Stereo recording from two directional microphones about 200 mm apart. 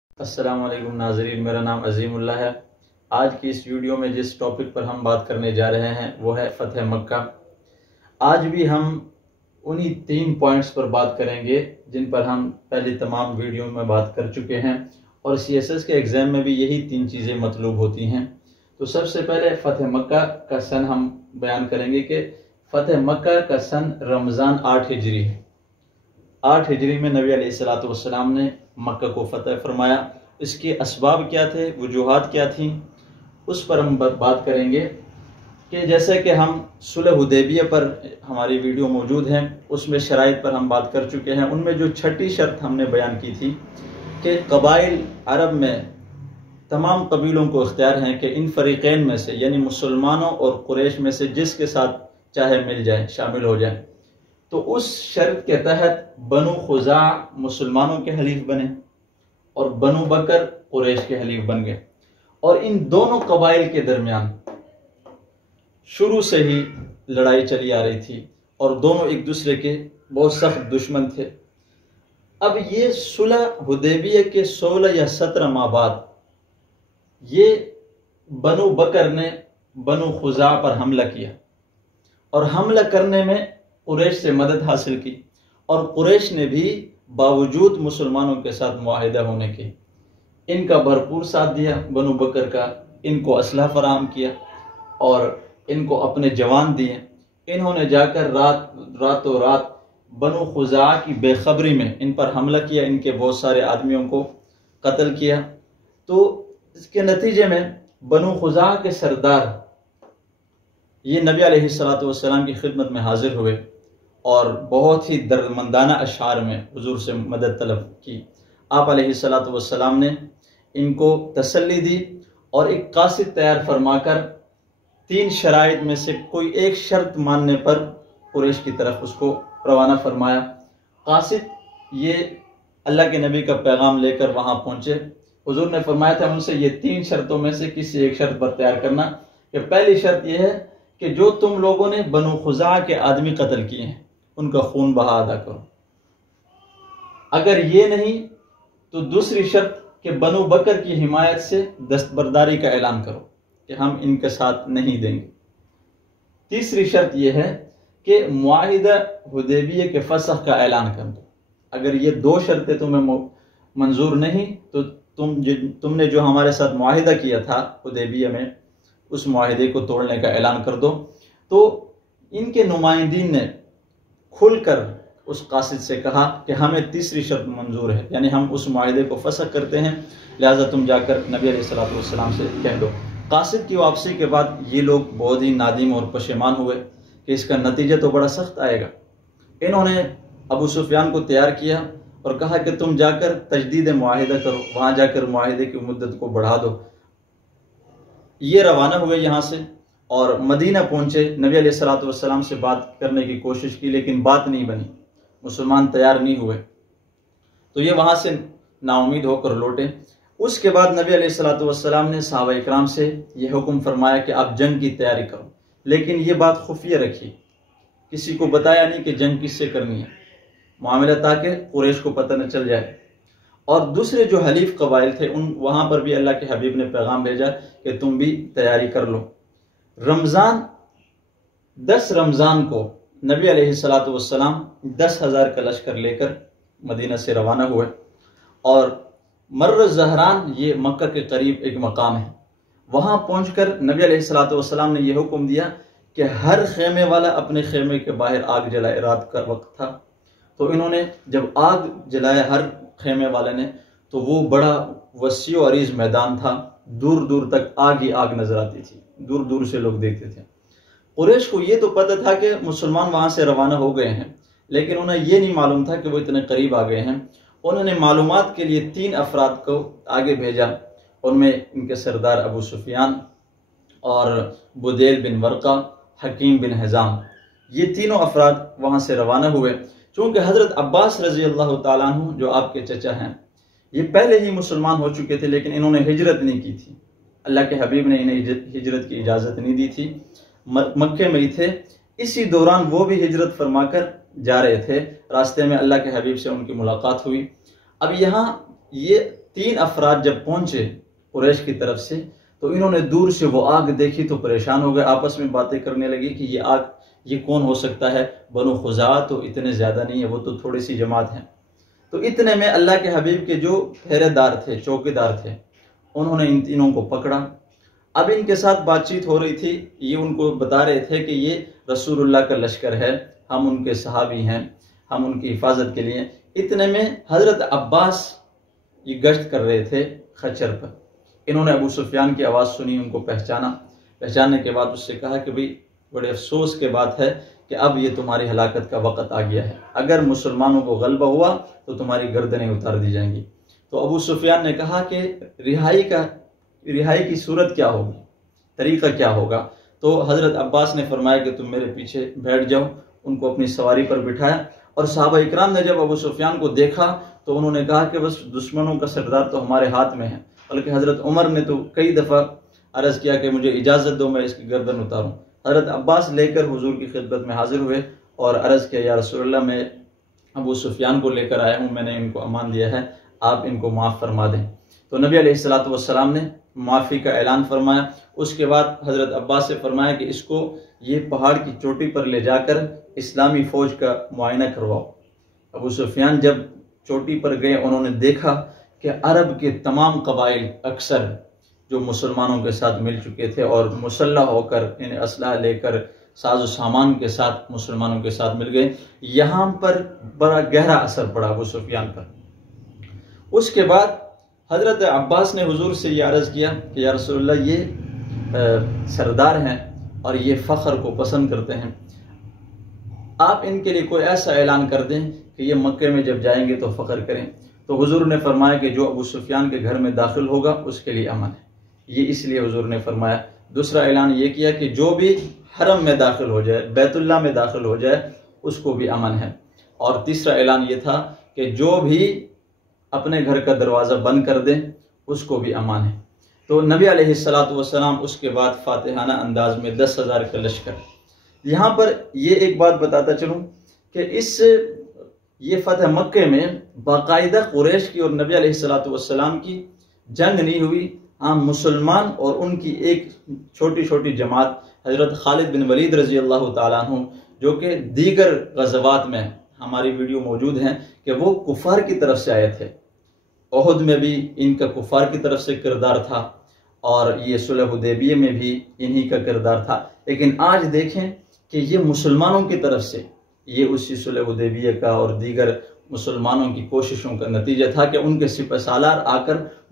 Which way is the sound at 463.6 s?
20° right (ahead or behind).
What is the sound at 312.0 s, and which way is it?
Speech, 15° right (ahead or behind).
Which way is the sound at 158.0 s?
25° right (ahead or behind).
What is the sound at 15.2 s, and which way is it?
Speech, 25° right (ahead or behind).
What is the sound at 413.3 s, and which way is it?
Speech, 20° right (ahead or behind).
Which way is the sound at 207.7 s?
30° right (ahead or behind).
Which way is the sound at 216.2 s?
15° right (ahead or behind).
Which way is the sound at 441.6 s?
15° right (ahead or behind).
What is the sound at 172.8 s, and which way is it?
A man's voice, 25° right (ahead or behind).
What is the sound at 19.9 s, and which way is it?
Speech, 25° right (ahead or behind).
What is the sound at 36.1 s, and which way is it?
A man's voice, 25° right (ahead or behind).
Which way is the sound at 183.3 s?
20° right (ahead or behind).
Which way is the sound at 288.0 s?
15° right (ahead or behind).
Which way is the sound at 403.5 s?
20° right (ahead or behind).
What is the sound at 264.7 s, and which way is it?
A man's voice, 20° right (ahead or behind).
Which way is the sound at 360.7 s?
15° right (ahead or behind).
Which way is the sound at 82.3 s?
25° right (ahead or behind).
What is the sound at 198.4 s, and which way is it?
Speech, 30° right (ahead or behind).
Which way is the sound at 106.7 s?
20° right (ahead or behind).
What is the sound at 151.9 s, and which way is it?
Speech, 30° right (ahead or behind).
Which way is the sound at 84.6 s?
35° right (ahead or behind).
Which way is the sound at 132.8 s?
30° right (ahead or behind).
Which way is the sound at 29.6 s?
25° right (ahead or behind).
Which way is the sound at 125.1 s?
30° right (ahead or behind).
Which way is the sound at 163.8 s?
20° right (ahead or behind).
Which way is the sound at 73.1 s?
30° right (ahead or behind).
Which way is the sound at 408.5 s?
15° right (ahead or behind).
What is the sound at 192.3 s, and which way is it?
Speech, 20° right (ahead or behind).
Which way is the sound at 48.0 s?
25° right (ahead or behind).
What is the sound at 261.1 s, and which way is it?
Speech, 20° right (ahead or behind).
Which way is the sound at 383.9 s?
15° right (ahead or behind).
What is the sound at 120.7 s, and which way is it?
Speech, 20° right (ahead or behind).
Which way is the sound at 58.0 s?
35° right (ahead or behind).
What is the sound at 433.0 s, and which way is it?
Speech, 20° right (ahead or behind).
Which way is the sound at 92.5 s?
30° right (ahead or behind).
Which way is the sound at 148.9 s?
25° right (ahead or behind).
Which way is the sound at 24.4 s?
25° right (ahead or behind).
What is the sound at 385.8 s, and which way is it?
Speech, 15° right (ahead or behind).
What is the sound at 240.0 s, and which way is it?
A man's voice, 25° right (ahead or behind).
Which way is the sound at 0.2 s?
15° right (ahead or behind).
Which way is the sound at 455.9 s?
25° right (ahead or behind).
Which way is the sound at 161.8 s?
20° right (ahead or behind).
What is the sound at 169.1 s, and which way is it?
A man's voice, 20° right (ahead or behind).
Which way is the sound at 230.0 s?
15° right (ahead or behind).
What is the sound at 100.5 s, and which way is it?
Speech, 30° right (ahead or behind).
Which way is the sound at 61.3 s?
30° right (ahead or behind).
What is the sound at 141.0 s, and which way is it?
Speech, 25° right (ahead or behind).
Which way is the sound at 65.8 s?
30° right (ahead or behind).